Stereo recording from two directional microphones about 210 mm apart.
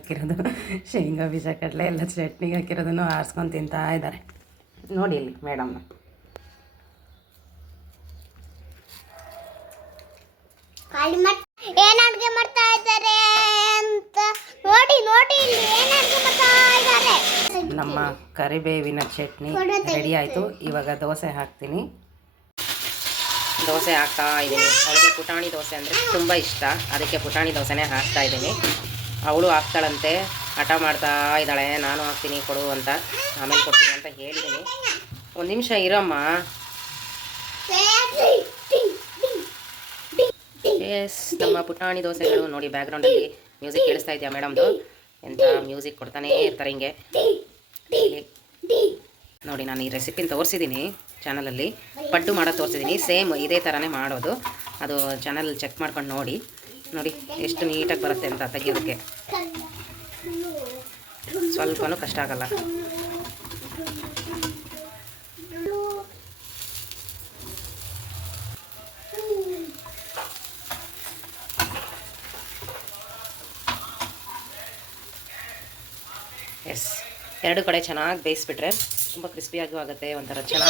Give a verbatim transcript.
ಹಾಕಿರೋದು ಶೇಂಗಾ ಬೀಜ ಕಡಲೆ ಎಲ್ಲ ಚಟ್ನಿಗೆ ಹಾಕಿರೋದನ್ನು ಆರಿಸ್ಕೊಂಡು ತಿಂತಾ ಇದ್ದಾರೆ ನೋಡಿ ಇಲ್ಲಿ ಮೇಡಮ್ನ. ಏನು ಅಡುಗೆ ಮಾಡ್ತಾ ಇದ್ದಾರೆ ಅಂತ ನೋಡಿ ನೋಡಿ ಇಲ್ಲಿ ಏನು ಅಡುಗೆ ಮಾಡ್ತಾ ಇದ್ದಾರೆ. ನಮ್ಮ ಕರಿಬೇವಿನ ಚಟ್ನಿ ರೆಡಿ ಆಯಿತು. ಇವಾಗ ದೋಸೆ ಹಾಕ್ತೀನಿ. ದೋಸೆ ಹಾಕ್ತಾ ಇದ್ದೀನಿ. ಅವಳಿಗೆ ಪುಟಾಣಿ ದೋಸೆ ಅಂದರೆ ತುಂಬ ಇಷ್ಟ, ಅದಕ್ಕೆ ಪುಟಾಣಿ ದೋಸೆನೇ ಹಾಕ್ತಾ ಇದ್ದೀನಿ. ಅವಳು ಹಾಕ್ತಾಳಂತೆ, ಹಠ ಮಾಡ್ತಾ ಇದ್ದಾಳೆ ನಾನು ಹಾಕ್ತೀನಿ ಕೊಡು ಅಂತ, ಆಮೇಲೆ ಕೊಡ್ತೀನಿ ಅಂತ ಹೇಳಿದ್ದೀನಿ. ಒಂದು ನಿಮಿಷ ಇರಮ್ಮ. ಎಸ್, ನಮ್ಮ ಪುಟಾಣಿ ದೋಸೆಗಳು ನೋಡಿ. ಬ್ಯಾಕ್ಗ್ರೌಂಡಲ್ಲಿ ಮ್ಯೂಸಿಕ್ ಕೇಳಿಸ್ತಾ ಇದೆಯಾ ಮೇಡಮ್ದು? ಎಂಥ ಮ್ಯೂಸಿಕ್ ಕೊಡ್ತಾನೇ ಇರ್ತಾರೆ ಹಿಂಗೆ ನೋಡಿ. ನಾನು ಈ ರೆಸಿಪಿನ ತೋರಿಸಿದ್ದೀನಿ ಚಾನಲಲ್ಲಿ, ಪಡ್ಡು ಮಾಡೋದು ತೋರಿಸಿದ್ದೀನಿ. ಸೇಮ್ ಇದೇ ಥರನೇ ಮಾಡೋದು. ಅದು ಚಾನಲ್ ಚೆಕ್ ಮಾಡ್ಕೊಂಡು ನೋಡಿ ನೋಡಿ ಎಷ್ಟು ನೀಟಾಗಿ ಬರುತ್ತೆ ಅಂತ ತೆಗಿಯೋದಕ್ಕೆ. ಸ್ವಲ್ಪನೂ ಕಷ್ಟ ಆಗಲ್ಲ. ಎಸ್, ಎರಡು ಕಡೆ ಚೆನ್ನಾಗಿ ಬೇಯಿಸ್ಬಿಟ್ರೆ ತುಂಬ ಕ್ರಿಸ್ಪಿಯಾಗೂ ಆಗುತ್ತೆ, ಒಂಥರ ಚೆನ್ನಾಗಿ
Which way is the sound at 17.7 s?
10° right (ahead or behind).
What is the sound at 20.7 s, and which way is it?
Speech, 20° right (ahead or behind).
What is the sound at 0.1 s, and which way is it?
A woman's voice, 15° right (ahead or behind).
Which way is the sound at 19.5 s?
Centre (ahead or behind).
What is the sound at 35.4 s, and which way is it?
Speech, 5° left (ahead or behind).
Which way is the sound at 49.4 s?
Centre (ahead or behind).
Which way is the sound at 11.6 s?
5° right (ahead or behind).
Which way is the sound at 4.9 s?
15° left (ahead or behind).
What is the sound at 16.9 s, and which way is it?
A child's voice, centre (ahead or behind).